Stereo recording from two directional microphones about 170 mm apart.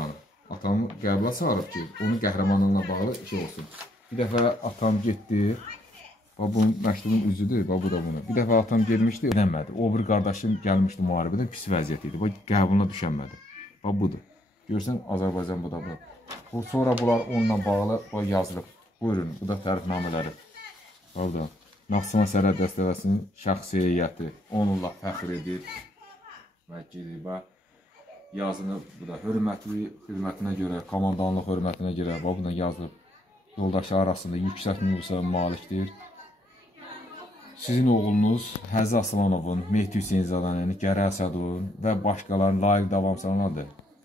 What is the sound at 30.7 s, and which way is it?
Speech, 10° left (ahead or behind).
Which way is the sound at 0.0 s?
60° left (ahead or behind).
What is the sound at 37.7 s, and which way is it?
Speech, 50° left (ahead or behind).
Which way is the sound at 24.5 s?
20° left (ahead or behind).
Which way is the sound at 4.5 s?
40° left (ahead or behind).